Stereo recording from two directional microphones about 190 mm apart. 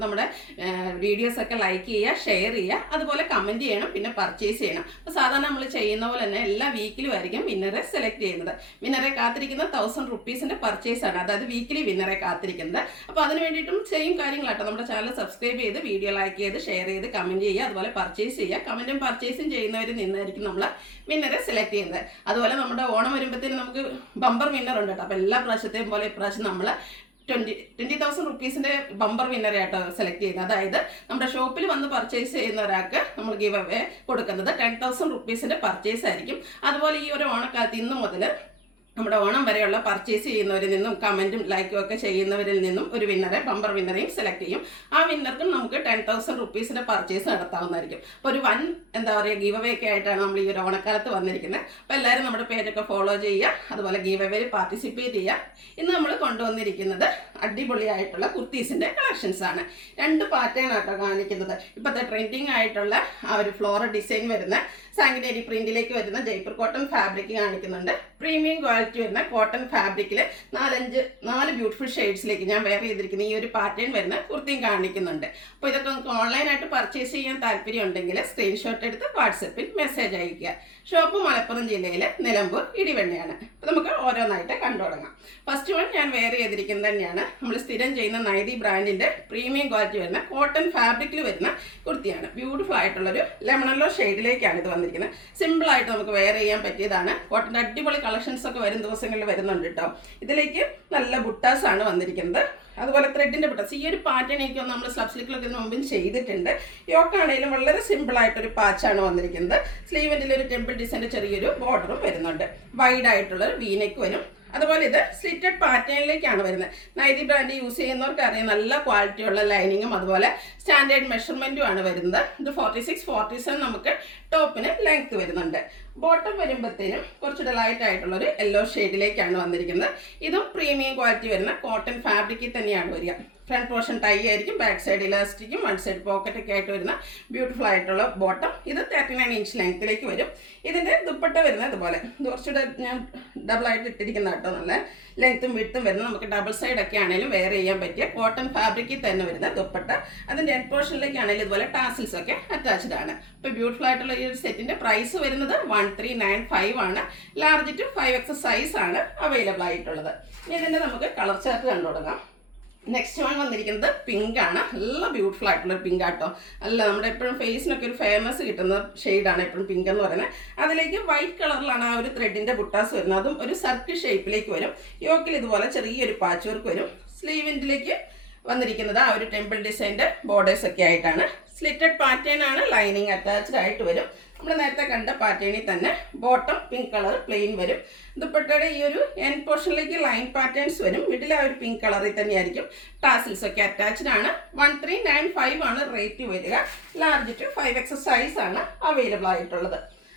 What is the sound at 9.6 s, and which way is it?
A woman's voice, 25° right (ahead or behind).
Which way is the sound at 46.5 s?
25° right (ahead or behind).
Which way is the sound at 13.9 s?
25° right (ahead or behind).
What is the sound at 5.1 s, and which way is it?
A woman's voice, 30° right (ahead or behind).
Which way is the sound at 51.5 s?
25° right (ahead or behind).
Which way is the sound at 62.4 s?
25° right (ahead or behind).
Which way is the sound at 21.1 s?
25° right (ahead or behind).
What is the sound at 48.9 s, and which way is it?
Speech, 25° right (ahead or behind).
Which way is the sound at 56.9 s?
25° right (ahead or behind).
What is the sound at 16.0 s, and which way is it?
A woman's voice, 25° right (ahead or behind).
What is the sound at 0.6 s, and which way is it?
A woman's voice, 25° right (ahead or behind).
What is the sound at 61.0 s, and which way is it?
Speech, 25° right (ahead or behind).